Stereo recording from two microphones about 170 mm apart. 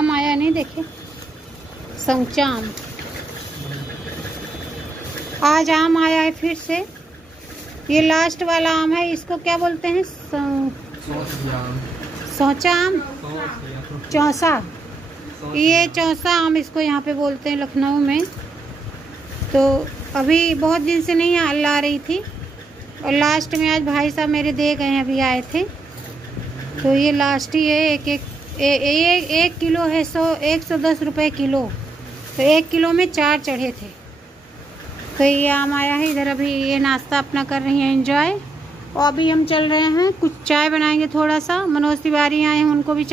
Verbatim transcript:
आम आया नहीं, देखे संचा आम, आज आम आया है फिर से। ये लास्ट वाला आम है, इसको क्या बोलते हैं? सौचा आम, चौसा। ये चौसा आम इसको यहाँ पे बोलते हैं लखनऊ में। तो अभी बहुत दिन से नहीं ला रही थी और लास्ट में आज भाई साहब मेरे दे गए हैं, अभी आए थे। तो ये लास्ट ही है, एक एक ए, ए, एक किलो है, सौ एक सौ दस रुपये किलो। तो एक किलो में चार चढ़े थे। तो ये आम आया है इधर। अभी ये नाश्ता अपना कर रही हैं एंजॉय, और अभी हम चल रहे हैं, कुछ चाय बनाएंगे थोड़ा सा। मनोज तिवारी आए हैं, उनको भी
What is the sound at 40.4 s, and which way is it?
Speech, 5° left (ahead or behind).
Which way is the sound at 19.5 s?
Centre (ahead or behind).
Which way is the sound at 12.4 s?
Centre (ahead or behind).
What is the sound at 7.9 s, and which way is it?
Speech, centre (ahead or behind).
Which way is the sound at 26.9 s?
Centre (ahead or behind).